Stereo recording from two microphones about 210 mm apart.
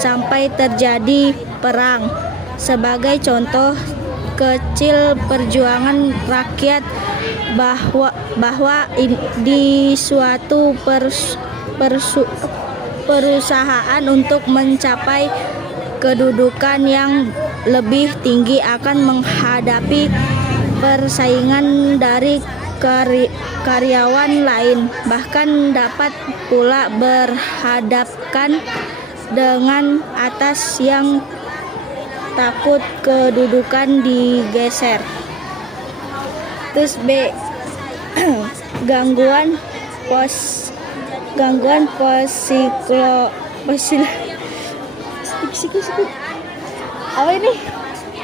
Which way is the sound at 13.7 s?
60° right (ahead or behind).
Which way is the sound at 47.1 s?
Centre (ahead or behind).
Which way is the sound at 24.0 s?
Centre (ahead or behind).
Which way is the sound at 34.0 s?
15° right (ahead or behind).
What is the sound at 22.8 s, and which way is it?
A child's voice, 60° right (ahead or behind).